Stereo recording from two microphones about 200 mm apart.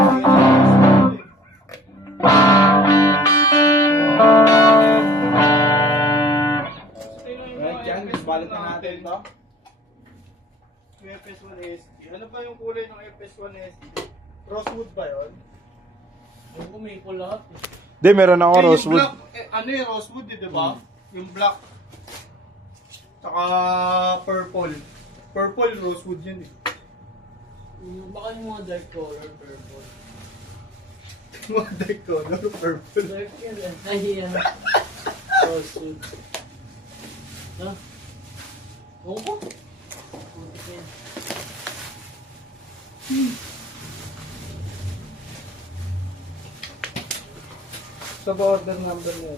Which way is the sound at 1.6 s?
15° left (ahead or behind).